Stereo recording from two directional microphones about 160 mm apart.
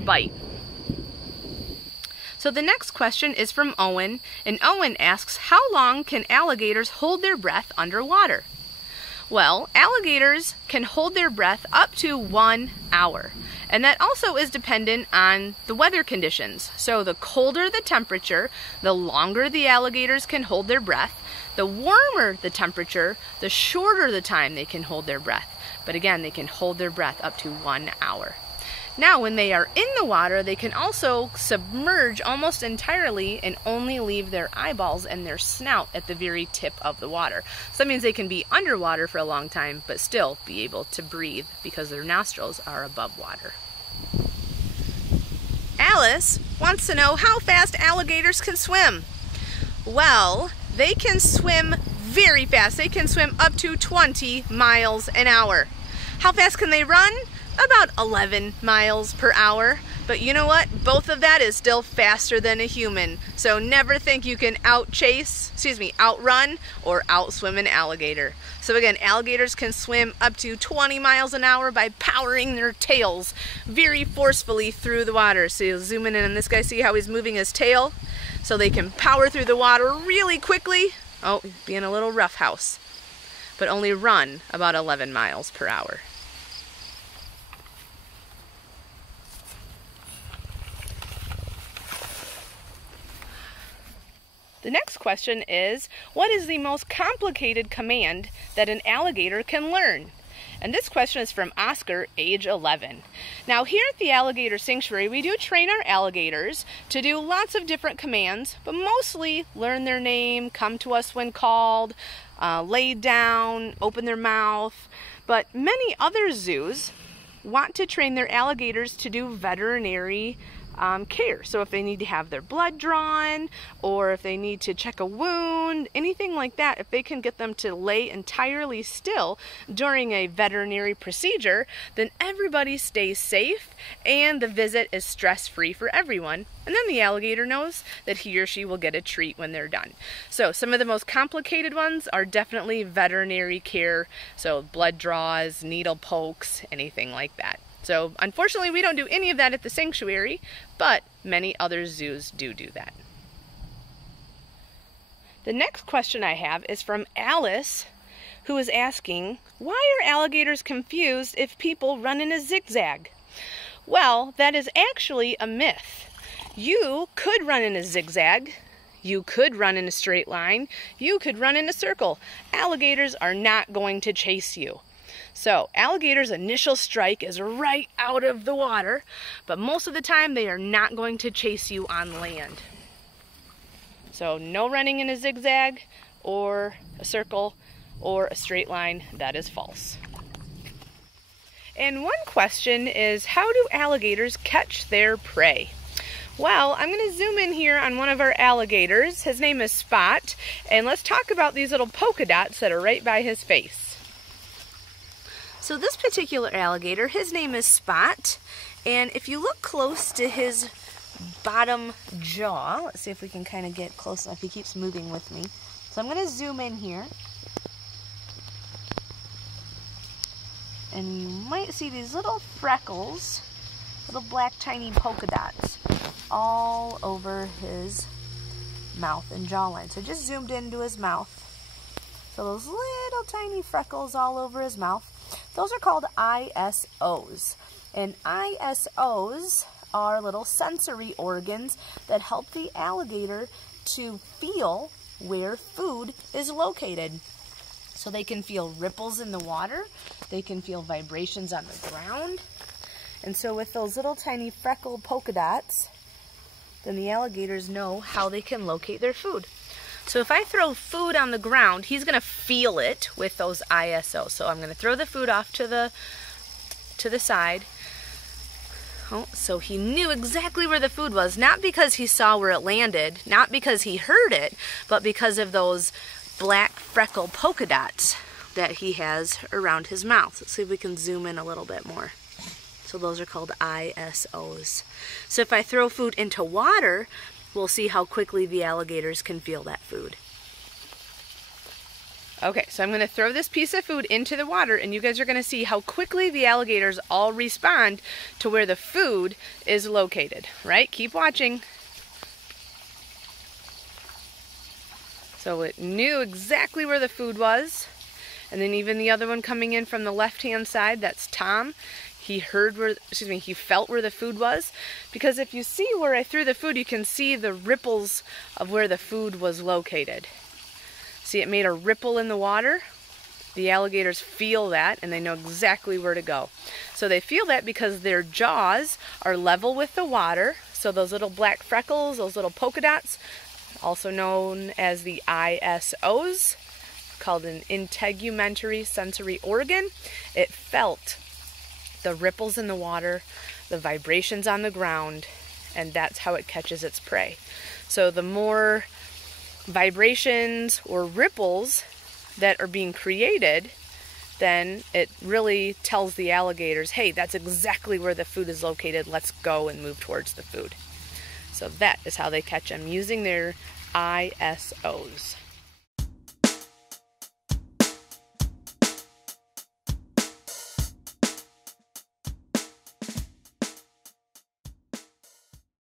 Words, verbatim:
bite. So the next question is from Owen, and Owen asks, how long can alligators hold their breath underwater? Well, alligators can hold their breath up to one hour, and that also is dependent on the weather conditions. So the colder the temperature, the longer the alligators can hold their breath. The warmer the temperature, the shorter the time they can hold their breath. But again, they can hold their breath up to one hour. Now, when they are in the water, they can also submerge almost entirely and only leave their eyeballs and their snout at the very tip of the water. So that means they can be underwater for a long time, but still be able to breathe because their nostrils are above water. Alice wants to know how fast alligators can swim. Well, they can swim very fast. They can swim up to twenty miles an hour. How fast can they run? About eleven miles per hour. But you know what? Both of that is still faster than a human. So never think you can out-chase, excuse me, outrun or outswim an alligator. So again, alligators can swim up to twenty miles an hour by powering their tails very forcefully through the water. So you'll zoom in on this guy, see how he's moving his tail? So they can power through the water really quickly. Oh, being a little roughhouse. But only run about eleven miles per hour. The next question is, what is the most complicated command that an alligator can learn? And this question is from Oscar, age eleven. Now here at the Alligator Sanctuary, we do train our alligators to do lots of different commands, but mostly learn their name, come to us when called, uh, lay down, open their mouth. But many other zoos want to train their alligators to do veterinary Um, care. So if they need to have their blood drawn, or if they need to check a wound, anything like that, if they can get them to lay entirely still during a veterinary procedure, then everybody stays safe and the visit is stress-free for everyone. And then the alligator knows that he or she will get a treat when they're done. So some of the most complicated ones are definitely veterinary care. So blood draws, needle pokes, anything like that. So unfortunately, we don't do any of that at the sanctuary, but many other zoos do do that. The next question I have is from Alice, who is asking, why are alligators confused if people run in a zigzag? Well, that is actually a myth. You could run in a zigzag. You could run in a straight line. You could run in a circle. Alligators are not going to chase you. So alligators' initial strike is right out of the water, but most of the time they are not going to chase you on land. So no running in a zigzag or a circle or a straight line, that is false. And one question is, how do alligators catch their prey? Well, I'm going to zoom in here on one of our alligators. His name is Spot, and let's talk about these little polka dots that are right by his face. So this particular alligator, his name is Spot, and if you look close to his bottom jaw, let's see if we can kind of get close enough. He keeps moving with me. So I'm going to zoom in here. And you might see these little freckles, little black tiny polka dots all over his mouth and jawline. So I just zoomed into his mouth. So those little tiny freckles all over his mouth, those are called I S Os. And I S Os are little sensory organs that help the alligator to feel where food is located. So they can feel ripples in the water, they can feel vibrations on the ground. And so with those little tiny freckle polka dots, then the alligators know how they can locate their food. So if I throw food on the ground, he's gonna feel it with those I S Os. So I'm gonna throw the food off to the, to the side. Oh, so he knew exactly where the food was, not because he saw where it landed, not because he heard it, but because of those black freckle polka dots that he has around his mouth. Let's see if we can zoom in a little bit more. So those are called I S Os. So if I throw food into water, we'll see how quickly the alligators can feel that food. Okay, so I'm going to throw this piece of food into the water, and you guys are going to see how quickly the alligators all respond to where the food is located, right? Keep watching. So it knew exactly where the food was. And then even the other one coming in from the left-hand side, that's Tom. He heard where, excuse me, he felt where the food was. Because if you see where I threw the food, you can see the ripples of where the food was located. See, it made a ripple in the water. The alligators feel that, and they know exactly where to go. So they feel that because their jaws are level with the water. So those little black freckles, those little polka dots, also known as the I S Os, called an integumentary sensory organ. It felt the ripples in the water, the vibrations on the ground, and that's how it catches its prey. So the more vibrations or ripples that are being created, then it really tells the alligators, hey, that's exactly where the food is located, let's go and move towards the food. So that is how they catch them, using their I S Os.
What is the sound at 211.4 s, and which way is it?
Speech, 5° left (ahead or behind).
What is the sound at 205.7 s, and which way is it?
Speech, centre (ahead or behind).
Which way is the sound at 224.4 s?
5° left (ahead or behind).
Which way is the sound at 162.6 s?
Centre (ahead or behind).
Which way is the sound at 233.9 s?
15° left (ahead or behind).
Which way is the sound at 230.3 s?
30° left (ahead or behind).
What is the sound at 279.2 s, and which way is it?
Speech, 10° right (ahead or behind).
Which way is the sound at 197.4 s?
Centre (ahead or behind).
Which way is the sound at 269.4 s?
10° left (ahead or behind).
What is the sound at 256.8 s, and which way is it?
Speech, 15° left (ahead or behind).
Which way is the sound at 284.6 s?
10° left (ahead or behind).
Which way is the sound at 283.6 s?
5° left (ahead or behind).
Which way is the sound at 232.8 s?
30° left (ahead or behind).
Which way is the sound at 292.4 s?
5° right (ahead or behind).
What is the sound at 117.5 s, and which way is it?
Speech, 5° left (ahead or behind).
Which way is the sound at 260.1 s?
5° left (ahead or behind).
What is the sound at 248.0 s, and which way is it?
Speech, 40° left (ahead or behind).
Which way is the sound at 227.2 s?
10° left (ahead or behind).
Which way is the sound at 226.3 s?
10° right (ahead or behind).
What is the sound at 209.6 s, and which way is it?
Speech, centre (ahead or behind).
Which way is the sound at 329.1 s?
Centre (ahead or behind).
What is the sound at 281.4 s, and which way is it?
Speech, 15° right (ahead or behind).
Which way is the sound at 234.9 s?
25° left (ahead or behind).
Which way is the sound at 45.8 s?
Centre (ahead or behind).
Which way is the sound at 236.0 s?
25° left (ahead or behind).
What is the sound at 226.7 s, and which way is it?
Speech, centre (ahead or behind).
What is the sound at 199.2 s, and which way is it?
Speech, 10° left (ahead or behind).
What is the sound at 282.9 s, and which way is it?
Speech, 15° right (ahead or behind).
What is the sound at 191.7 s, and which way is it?
Speech, centre (ahead or behind).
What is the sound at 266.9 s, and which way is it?
Speech, 5° left (ahead or behind).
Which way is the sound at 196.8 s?
15° right (ahead or behind).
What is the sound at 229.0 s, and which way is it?
Speech, 10° left (ahead or behind).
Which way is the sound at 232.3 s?
15° left (ahead or behind).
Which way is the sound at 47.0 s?
Centre (ahead or behind).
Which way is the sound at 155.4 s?
5° left (ahead or behind).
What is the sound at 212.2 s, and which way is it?
Speech, 15° left (ahead or behind).